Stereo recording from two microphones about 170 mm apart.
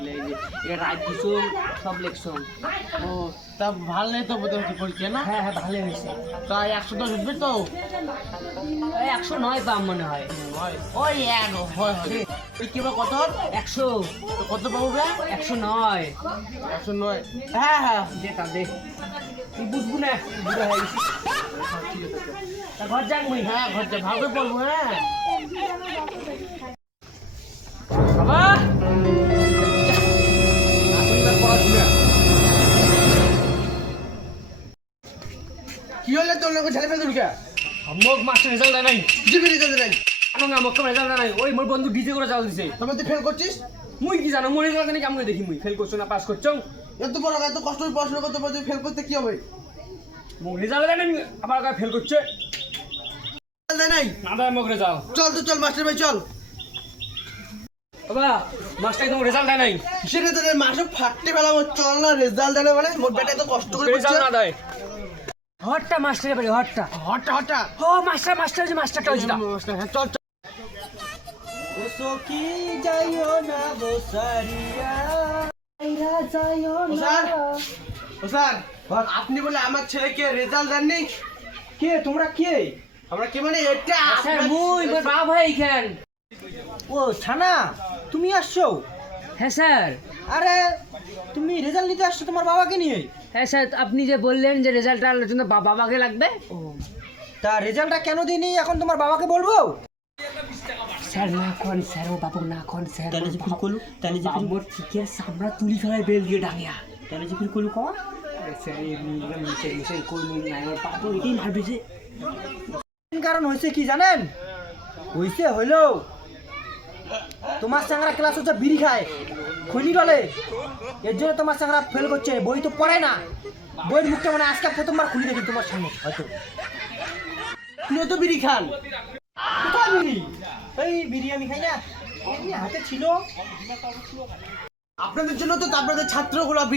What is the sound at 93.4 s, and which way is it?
Speech, 70° left (ahead or behind).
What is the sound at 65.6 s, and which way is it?
Speech, 5° right (ahead or behind).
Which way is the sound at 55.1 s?
5° left (ahead or behind).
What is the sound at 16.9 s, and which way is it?
Speech, 10° left (ahead or behind).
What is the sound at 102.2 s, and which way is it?
Speech, 10° left (ahead or behind).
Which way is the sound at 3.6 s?
Centre (ahead or behind).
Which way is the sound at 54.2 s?
35° right (ahead or behind).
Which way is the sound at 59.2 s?
5° right (ahead or behind).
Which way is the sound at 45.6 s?
10° right (ahead or behind).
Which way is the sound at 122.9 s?
25° left (ahead or behind).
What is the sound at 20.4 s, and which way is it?
Snicker, centre (ahead or behind).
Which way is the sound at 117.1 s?
25° right (ahead or behind).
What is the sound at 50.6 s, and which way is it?
Speech, 5° right (ahead or behind).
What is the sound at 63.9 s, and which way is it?
Speech, 5° right (ahead or behind).